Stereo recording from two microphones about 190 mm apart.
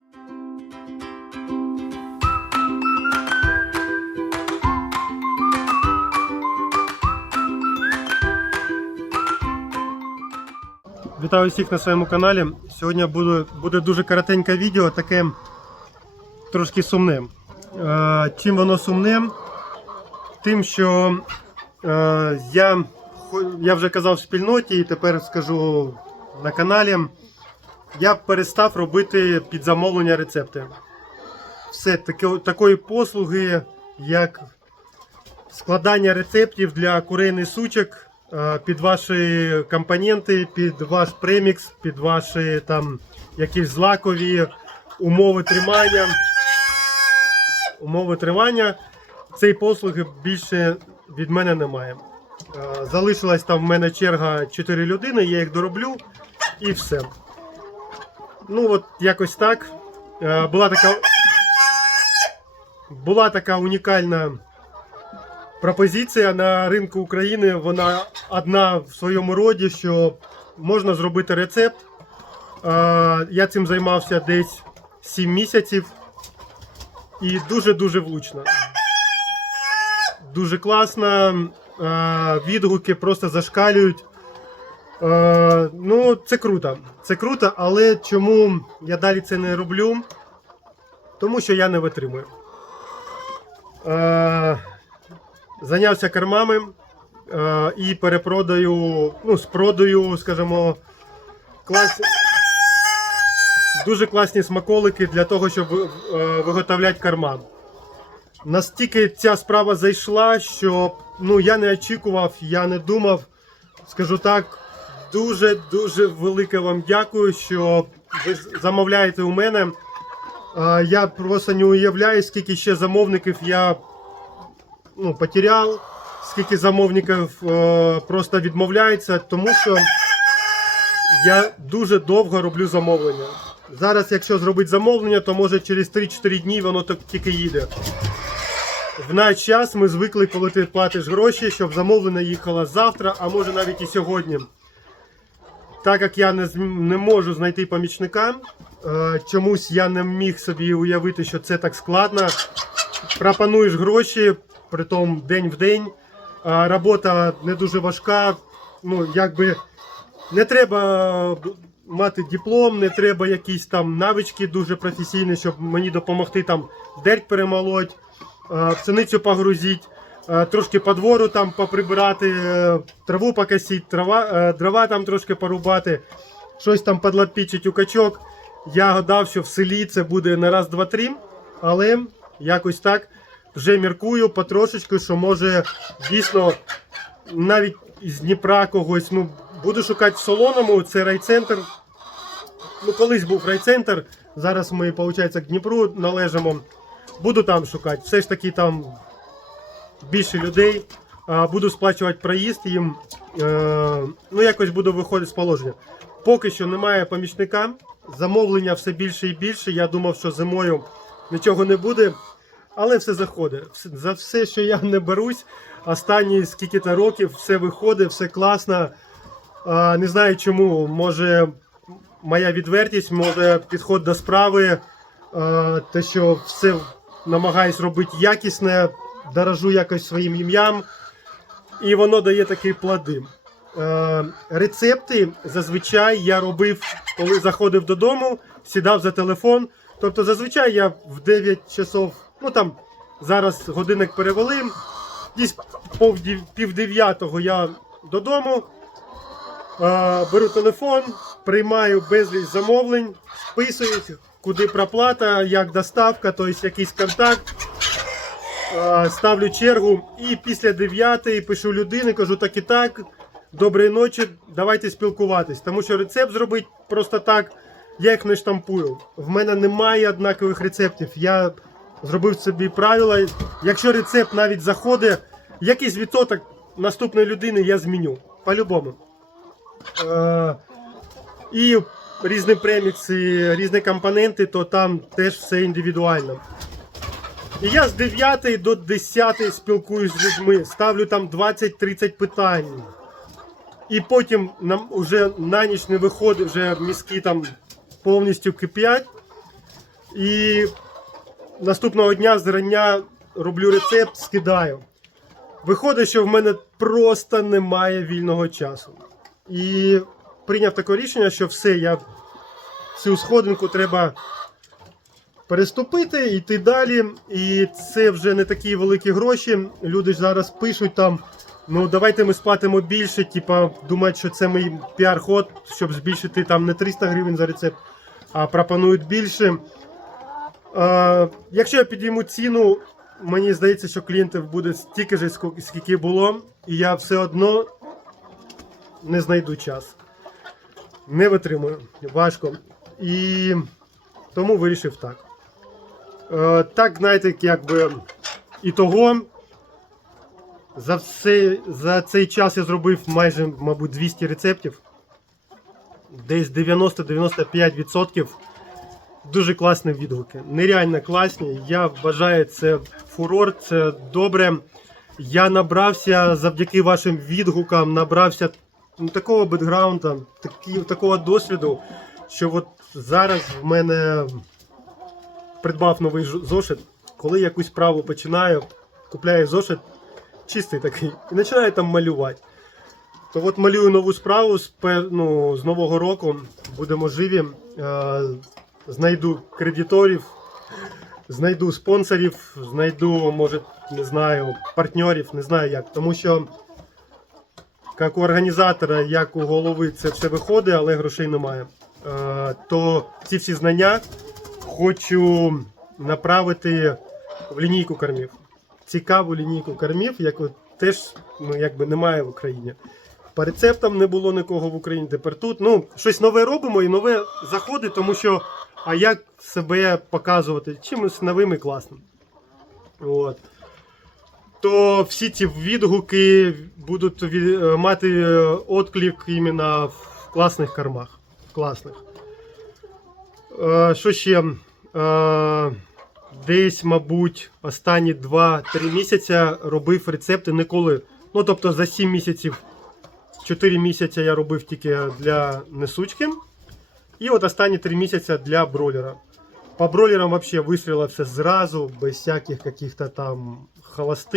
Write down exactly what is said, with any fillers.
Вітаю всіх на своєму каналі. Сьогодні буде, буде дуже коротеньке відео, таке трошки сумним. Е, чим воно сумним? Тим, що е, я, я вже казав в спільноті і тепер скажу на каналі, я перестав робити під замовлення рецепти. Все, таке, такої послуги, як складання рецептів для курейних сучок, під ваші компоненти, під ваш премікс, під ваші там якісь злакові умови тримання. Умови тримання. Цієї послуги більше від мене немає. Залишилась там в мене черга чотири людини, я їх дороблю і все. Ну от якось так. Була така, була така унікальна пропозиція на ринку України, вона одна в своєму роді, що можна зробити рецепт. Я цим займався десь сім місяців і дуже-дуже влучно. Дуже класно, відгуки просто зашкалюють. Ну, це круто, це круто, але чому я далі це не роблю? Тому що я не витримую. Зайнявся кормами е, і перепродаю, ну, з продаю, скажімо, клас... дуже класні смаколики для того, щоб е, виготовляти корма. Настільки ця справа зайшла, що ну, я не очікував, я не думав, скажу так, дуже-дуже велике вам дякую, що ви замовляєте у мене. Е, я просто не уявляю, скільки ще замовників я Ну, потеряв, скільки замовників е, просто відмовляється, тому що я дуже довго роблю замовлення. Зараз, якщо зробити замовлення, то може через три-чотири дні воно тільки їде. В наш час ми звикли, коли ти платиш гроші, щоб замовлення їхало завтра, а може навіть і сьогодні. Так як я не, не можу знайти помічника, е, чомусь я не міг собі уявити, що це так складно. Пропонуєш гроші, притом день в день, а, робота не дуже важка, ну, якби не треба мати диплом, не треба якісь там навички дуже професійні, щоб мені допомогти там дерть перемолоть, а, пшеницю погрузити, а, трошки по двору там поприбирати, траву покосити, трава, а, дрова там трошки порубати, щось там подлапічити у качок. Я гадав, що в селі це буде на раз, два, три, але якось так. Вже міркую потрошечку, що може дійсно навіть з Дніпра когось, ну, буду шукати в Солоному, це райцентр. Ну, колись був райцентр, зараз ми, виходить, к Дніпру належимо. Буду там шукати, все ж таки там більше людей, буду сплачувати проїзд їм, ну, якось буду виходити з положення. Поки що немає помічника, замовлення все більше і більше, я думав, що зимою нічого не буде. Але все заходить. За все, що я не берусь, останні скільки-то років, все виходить, все класно. А, не знаю чому, може моя відвертість, може підход до справи, а, те, що все намагаюсь робити якісне, дорожу якось своїм ім'ям. і воно дає такі плоди. Е, рецепти зазвичай я робив, коли заходив додому, сідав за телефон. Тобто зазвичай я в дев'ять часов, ну там зараз годинник перевели, десь пів дев'ятого я додому, е, беру телефон, приймаю безліч замовлень, списують, куди проплата, як доставка, тобто якийсь контакт. Ставлю чергу і після дев'ятої пишу людині, кажу так і так, доброї ночі, давайте спілкуватись. Тому що рецепт зробити просто так, я їх не штампую. В мене немає однакових рецептів. Я зробив собі правила, якщо рецепт навіть заходить, якийсь відсоток наступної людини я зміню. По-любому. Е і різні премікси, різні компоненти, то там теж все індивідуально. І я з дев'ятої до десятої спілкуюсь з людьми, ставлю там двадцять-тридцять питань. І потім нам вже на ніч не виходить, вже мізки там повністю кипять. І наступного дня зрання роблю рецепт, скидаю. Виходить, що в мене просто немає вільного часу. І прийняв таке рішення, що все, я цю сходинку треба переступити, йти далі, і це вже не такі великі гроші. Люди ж зараз пишуть там, ну давайте ми сплатимо більше, типа думають, що це мій піар-ход, щоб збільшити там не триста гривень за рецепт, а пропонують більше. А, якщо я підійму ціну, мені здається, що клієнтів буде стільки ж, скільки було, і я все одно не знайду час. Не витримую, важко. І тому вирішив так. Е, так, знаєте, якби і того, за, все, за цей час я зробив майже, мабуть, двісті рецептів. Десь дев'яносто-дев'яносто п'ять відсотків дуже класні відгуки. Нереально класні. Я вважаю, це фурор, це добре. Я набрався завдяки вашим відгукам, набрався такого бекграунду, такі, такого досвіду, що от зараз в мене придбав новий зошит. Коли я якусь справу починаю, купляю зошит, чистий такий, і починаю там малювати. То от малюю нову справу з, ну, з нового року, будемо живі, е, знайду кредиторів, знайду спонсорів, знайду, може, не знаю, партнерів, не знаю як. Тому що, як у організатора, як у голови це все виходить, але грошей немає. Е, то ці всі знання хочу направити в лінійку кормів. Цікаву лінійку кормів, яку теж, ну, якби немає в Україні. По рецептам не було нікого в Україні, тепер тут. Ну, щось нове робимо і нове заходить, тому що, а як себе показувати чимось новим і класним. От. То всі ці відгуки будуть мати відклик іменно в класних кормах. Класних. Е, що ще? Е, десь, мабуть, останні два-три місяці робив рецепти ніколи. Ну, тобто за сім місяців, чотири місяці я робив тільки для несучки. І от останні три місяці для бройлера. По бройлерам взагалі вистрілив все зразу, без всяких каких-то там холостих.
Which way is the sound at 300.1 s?
15° left (ahead or behind).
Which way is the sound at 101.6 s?
15° left (ahead or behind).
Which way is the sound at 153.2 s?
10° left (ahead or behind).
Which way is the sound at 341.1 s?
15° left (ahead or behind).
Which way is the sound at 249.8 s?
15° left (ahead or behind).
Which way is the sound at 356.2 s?
10° left (ahead or behind).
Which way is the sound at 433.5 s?
5° left (ahead or behind).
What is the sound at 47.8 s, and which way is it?
Speech, 10° left (ahead or behind).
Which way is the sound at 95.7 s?
15° left (ahead or behind).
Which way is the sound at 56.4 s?
10° left (ahead or behind).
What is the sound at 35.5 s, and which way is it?
Speech, 15° left (ahead or behind).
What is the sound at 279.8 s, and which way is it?
Livestock, 20° left (ahead or behind).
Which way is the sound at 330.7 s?
15° left (ahead or behind).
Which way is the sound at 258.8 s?
15° left (ahead or behind).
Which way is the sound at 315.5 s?
20° left (ahead or behind).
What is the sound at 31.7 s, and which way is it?
Speech, 20° left (ahead or behind).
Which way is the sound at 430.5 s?
10° left (ahead or behind).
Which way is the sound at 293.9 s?
15° left (ahead or behind).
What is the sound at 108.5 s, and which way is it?
Speech, 20° left (ahead or behind).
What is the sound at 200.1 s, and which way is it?
Speech, 15° left (ahead or behind).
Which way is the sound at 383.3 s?
20° left (ahead or behind).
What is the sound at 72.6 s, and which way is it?
Speech, 10° left (ahead or behind).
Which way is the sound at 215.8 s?
15° left (ahead or behind).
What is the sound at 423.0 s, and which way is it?
Speech, centre (ahead or behind).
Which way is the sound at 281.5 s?
15° left (ahead or behind).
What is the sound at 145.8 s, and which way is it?
Speech, 15° left (ahead or behind).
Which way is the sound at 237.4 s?
10° left (ahead or behind).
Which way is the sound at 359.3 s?
10° left (ahead or behind).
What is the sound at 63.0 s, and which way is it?
Speech, 10° left (ahead or behind).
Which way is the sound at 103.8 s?
10° left (ahead or behind).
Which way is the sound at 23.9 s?
10° left (ahead or behind).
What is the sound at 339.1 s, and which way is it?
Speech, 15° left (ahead or behind).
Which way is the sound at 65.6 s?
15° left (ahead or behind).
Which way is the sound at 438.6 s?
5° right (ahead or behind).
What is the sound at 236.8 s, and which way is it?
Fowl, 5° right (ahead or behind).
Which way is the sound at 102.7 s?
15° right (ahead or behind).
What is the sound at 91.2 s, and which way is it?
Speech, 15° left (ahead or behind).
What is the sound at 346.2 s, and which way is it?
Speech, 15° left (ahead or behind).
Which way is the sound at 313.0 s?
20° left (ahead or behind).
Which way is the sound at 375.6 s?
10° left (ahead or behind).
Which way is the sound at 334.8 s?
15° left (ahead or behind).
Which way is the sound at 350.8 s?
5° left (ahead or behind).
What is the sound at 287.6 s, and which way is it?
Speech, 10° left (ahead or behind).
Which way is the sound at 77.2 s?
15° left (ahead or behind).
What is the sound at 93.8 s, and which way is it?
Speech, 10° left (ahead or behind).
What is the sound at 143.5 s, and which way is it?
Speech, 10° left (ahead or behind).